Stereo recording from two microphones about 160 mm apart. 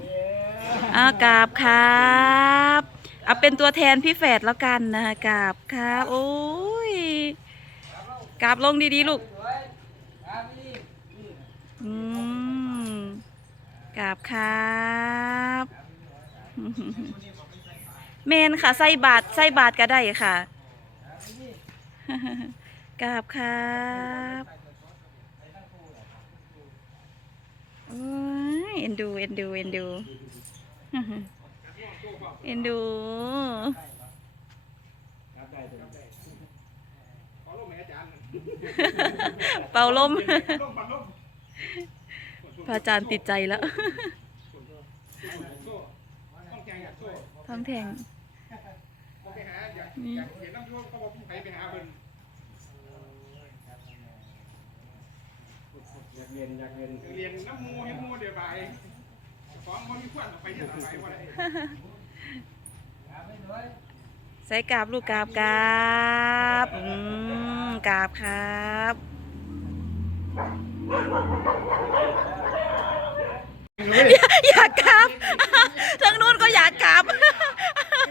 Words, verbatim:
อ่ากราบครับเอาเป็นตัวแทนพี่แฝดแล้วกันนะคะกราบครับโอ้ยกราบลงดีๆลูกอืมกราบครับเมนค่ะใส่บาทใส่บาทก็ได้ค่ะกราบครับโอ้ยเอ็นดูเอ็นดูเอ็นดูเอ็นดูเป่าลมพระอาจารย์ติดใจแล้วท้องแทงนี่อยากเรียนอยากเรียนเรียนน้ำมูให้มูเดี๋ยวไปฟ้องคนมีขวัญไปที่ไหนวะใส่กราบลูกกราบกราบอืมกราบครับอยากกราบทางนู้นก็อยากกราบ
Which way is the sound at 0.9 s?
10° right (ahead or behind).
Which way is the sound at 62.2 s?
10° right (ahead or behind).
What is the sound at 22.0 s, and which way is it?
Speech, 10° right (ahead or behind).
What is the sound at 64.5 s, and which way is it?
Speech, 10° right (ahead or behind).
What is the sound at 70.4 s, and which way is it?
Bow-wow, 20° right (ahead or behind).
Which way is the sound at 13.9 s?
5° right (ahead or behind).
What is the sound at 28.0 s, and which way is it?
Speech, 10° right (ahead or behind).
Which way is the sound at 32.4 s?
15° right (ahead or behind).